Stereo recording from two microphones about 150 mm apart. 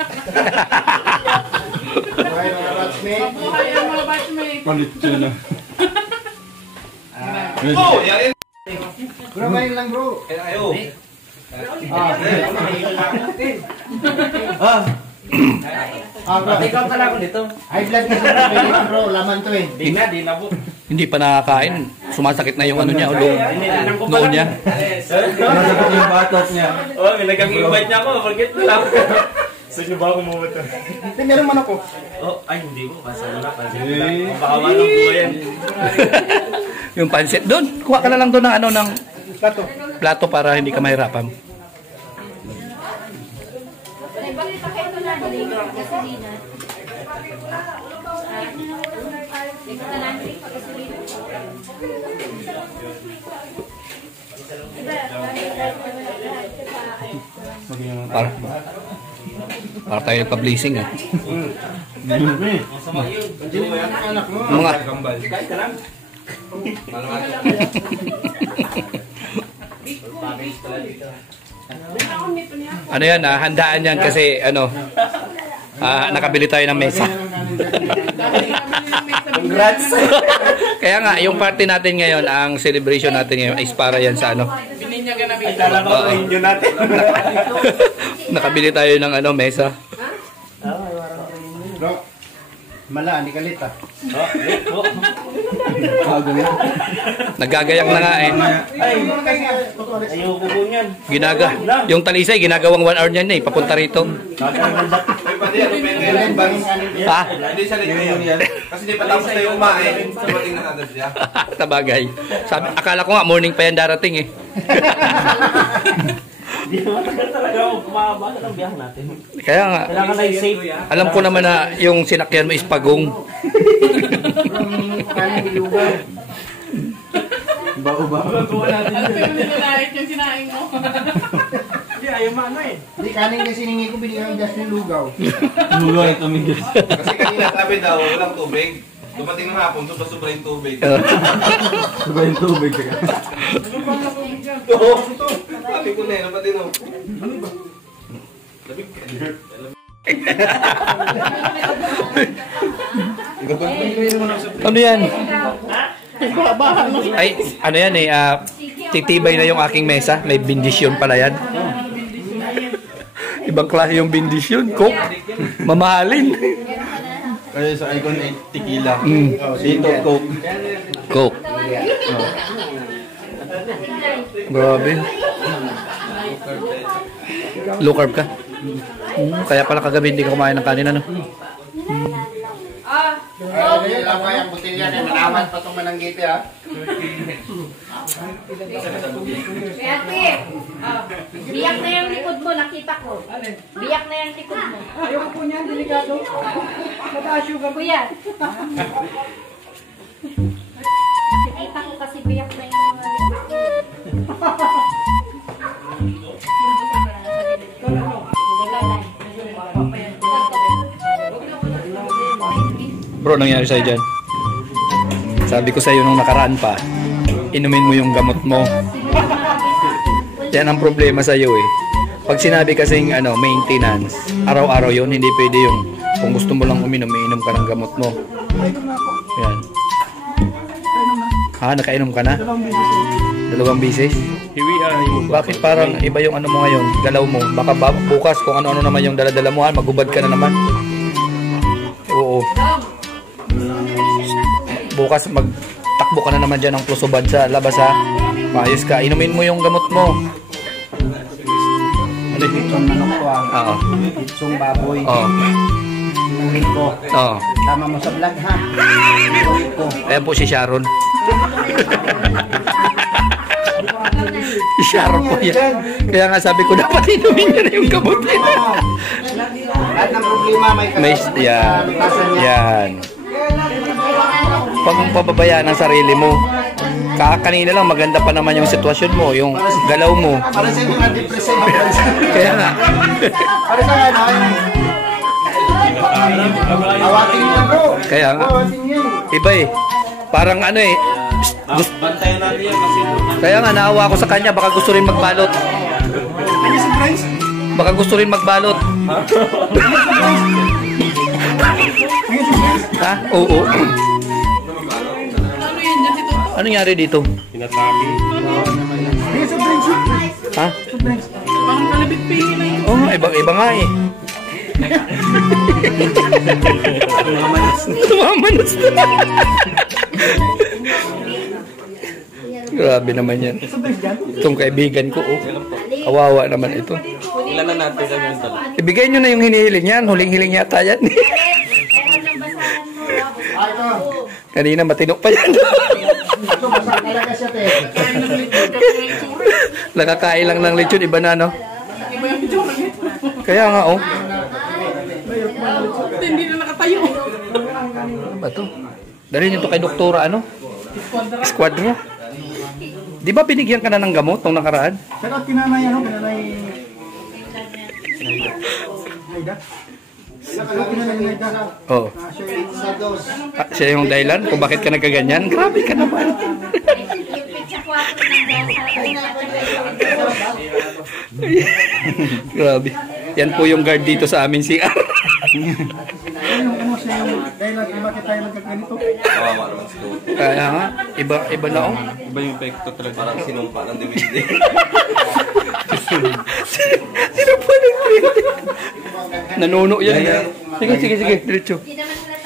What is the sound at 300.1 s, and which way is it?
Music, centre (ahead or behind).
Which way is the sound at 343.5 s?
15° left (ahead or behind).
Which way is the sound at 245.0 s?
5° left (ahead or behind).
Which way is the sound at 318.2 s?
20° left (ahead or behind).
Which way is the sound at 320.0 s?
15° left (ahead or behind).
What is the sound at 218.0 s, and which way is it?
Speech, centre (ahead or behind).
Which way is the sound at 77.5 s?
5° right (ahead or behind).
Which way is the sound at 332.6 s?
15° left (ahead or behind).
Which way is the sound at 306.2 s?
Centre (ahead or behind).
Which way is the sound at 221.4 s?
Centre (ahead or behind).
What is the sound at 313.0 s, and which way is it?
Speech, 20° left (ahead or behind).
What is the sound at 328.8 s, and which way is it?
A man's voice, 20° left (ahead or behind).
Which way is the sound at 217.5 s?
15° left (ahead or behind).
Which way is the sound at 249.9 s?
Centre (ahead or behind).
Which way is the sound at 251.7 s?
Centre (ahead or behind).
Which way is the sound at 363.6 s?
10° left (ahead or behind).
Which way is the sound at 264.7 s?
10° left (ahead or behind).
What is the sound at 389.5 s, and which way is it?
A man's voice, centre (ahead or behind).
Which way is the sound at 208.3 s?
Centre (ahead or behind).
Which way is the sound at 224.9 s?
15° left (ahead or behind).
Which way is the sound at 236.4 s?
Centre (ahead or behind).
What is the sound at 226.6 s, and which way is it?
Speech, 15° left (ahead or behind).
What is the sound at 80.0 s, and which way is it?
A man's voice, centre (ahead or behind).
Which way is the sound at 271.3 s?
15° left (ahead or behind).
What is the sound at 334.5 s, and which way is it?
Speech, 10° left (ahead or behind).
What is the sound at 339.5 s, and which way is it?
A man's voice, 5° left (ahead or behind).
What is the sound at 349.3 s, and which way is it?
A man's voice, 5° left (ahead or behind).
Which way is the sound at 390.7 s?
15° left (ahead or behind).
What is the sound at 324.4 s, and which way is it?
A man's voice, 25° left (ahead or behind).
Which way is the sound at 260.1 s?
10° left (ahead or behind).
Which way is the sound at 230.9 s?
Centre (ahead or behind).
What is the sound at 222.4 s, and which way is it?
Speech, 15° left (ahead or behind).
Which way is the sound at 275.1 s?
15° left (ahead or behind).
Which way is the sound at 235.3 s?
10° left (ahead or behind).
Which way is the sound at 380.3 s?
Centre (ahead or behind).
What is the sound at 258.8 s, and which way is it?
Music, 5° left (ahead or behind).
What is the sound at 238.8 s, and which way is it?
Speech, 20° left (ahead or behind).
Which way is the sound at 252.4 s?
Centre (ahead or behind).